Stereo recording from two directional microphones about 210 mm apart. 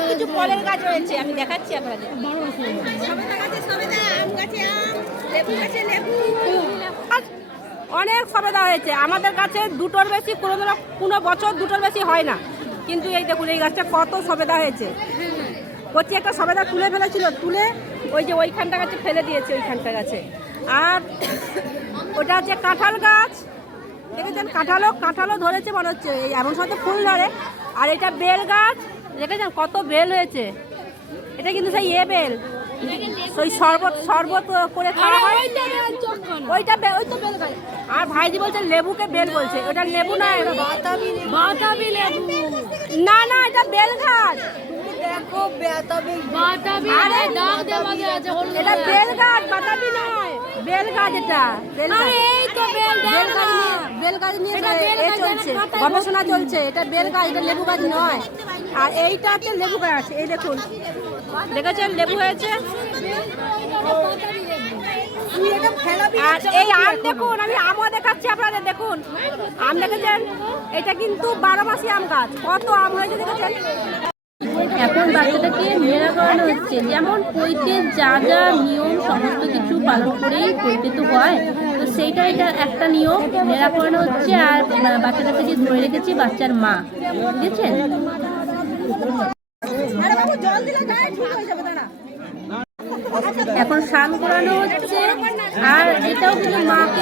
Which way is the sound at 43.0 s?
5° left (ahead or behind).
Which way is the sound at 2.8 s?
55° left (ahead or behind).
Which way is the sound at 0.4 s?
Centre (ahead or behind).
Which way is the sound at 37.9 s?
5° left (ahead or behind).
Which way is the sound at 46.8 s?
15° left (ahead or behind).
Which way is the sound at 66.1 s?
Centre (ahead or behind).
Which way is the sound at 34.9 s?
30° right (ahead or behind).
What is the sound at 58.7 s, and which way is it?
Speech, 15° left (ahead or behind).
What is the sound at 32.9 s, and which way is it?
Chatter, 30° left (ahead or behind).